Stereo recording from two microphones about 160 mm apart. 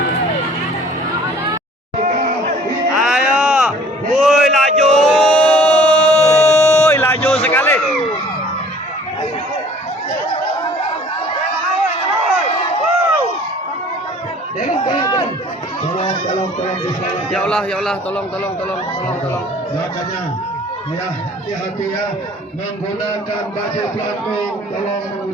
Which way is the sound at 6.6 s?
15° left (ahead or behind).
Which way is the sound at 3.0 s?
5° right (ahead or behind).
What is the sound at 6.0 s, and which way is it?
Music, 40° left (ahead or behind).